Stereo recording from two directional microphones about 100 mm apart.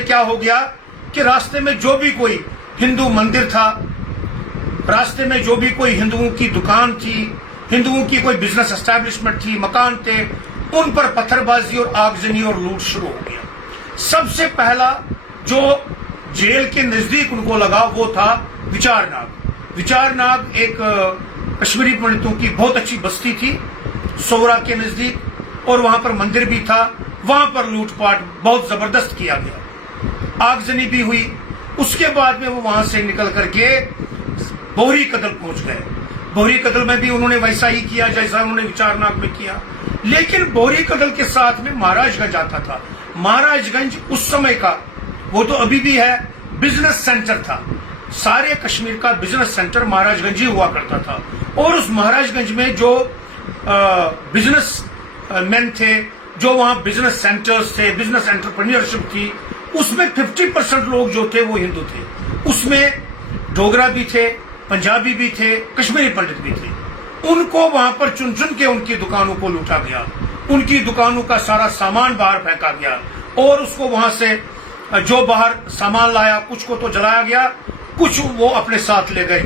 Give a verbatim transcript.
क्या हो गया कि रास्ते में जो भी कोई हिंदू मंदिर था, रास्ते में जो भी कोई हिंदुओं की दुकान थी, हिंदुओं की कोई बिजनेस एस्टैब्लिशमेंट थी, मकान थे, उन पर पत्थरबाजी और आगजनी और लूट शुरू हो गया। सबसे पहला जो जेल के नजदीक उनको लगा वो था विचारनाग। विचारनाग एक कश्मीरी पंडितों की बहुत अच्छी बस्ती थी सोवरा के नजदीक, और वहां पर मंदिर भी था। वहां पर लूटपाट बहुत जबरदस्त किया गया, आगजनी भी हुई। उसके बाद में वो वहां से निकल करके बोहरी कदल पहुंच गए। बोहरी कदल में भी उन्होंने वैसा ही किया जैसा उन्होंने विचारनाग में किया, लेकिन बोहरी कदल के साथ में महाराजगंज आता था। महाराजगंज उस समय का, वो तो अभी भी है, बिजनेस सेंटर था। सारे कश्मीर का बिजनेस सेंटर महाराजगंज ही हुआ करता था। और उस महाराजगंज में जो बिजनेस मैन थे, जो वहां बिजनेस सेंटर्स थे, बिजनेस एंटरप्रेन्योरशिप थी, उसमें पचास परसेंट लोग जो थे वो हिंदू थे। उसमें डोगरा भी थे, पंजाबी भी थे, कश्मीरी पंडित भी थे। उनको वहां पर चुन चुन के उनकी दुकानों को लूटा गया, उनकी दुकानों का सारा सामान बाहर फेंका गया, और उसको वहां से जो बाहर सामान लाया कुछ को तो जलाया गया, कुछ वो अपने साथ ले गए।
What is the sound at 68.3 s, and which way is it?
Speech, 60° right (ahead or behind).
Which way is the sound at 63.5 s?
65° right (ahead or behind).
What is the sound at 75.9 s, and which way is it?
Speech, 60° right (ahead or behind).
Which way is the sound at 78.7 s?
60° right (ahead or behind).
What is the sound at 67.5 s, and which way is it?
Speech, 15° right (ahead or behind).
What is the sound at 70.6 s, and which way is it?
A man's voice, 80° right.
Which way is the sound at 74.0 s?
55° right (ahead or behind).